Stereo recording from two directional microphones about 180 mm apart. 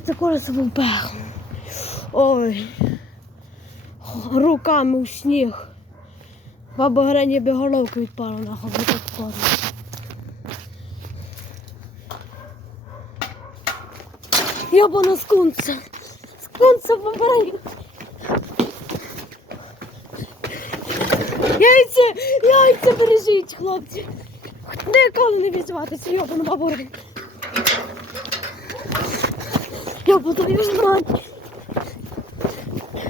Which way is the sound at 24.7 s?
60° left (ahead or behind).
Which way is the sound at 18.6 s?
35° right (ahead or behind).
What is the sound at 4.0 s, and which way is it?
Speech, 35° left (ahead or behind).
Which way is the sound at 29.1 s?
75° right (ahead or behind).